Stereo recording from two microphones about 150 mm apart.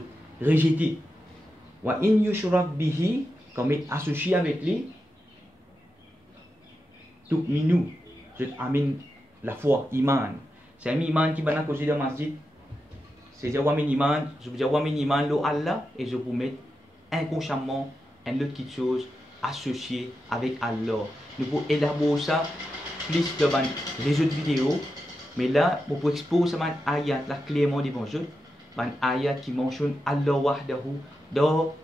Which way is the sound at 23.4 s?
Centre (ahead or behind).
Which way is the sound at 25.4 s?
Centre (ahead or behind).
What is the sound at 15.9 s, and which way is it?
A man's voice, centre (ahead or behind).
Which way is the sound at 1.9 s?
15° right (ahead or behind).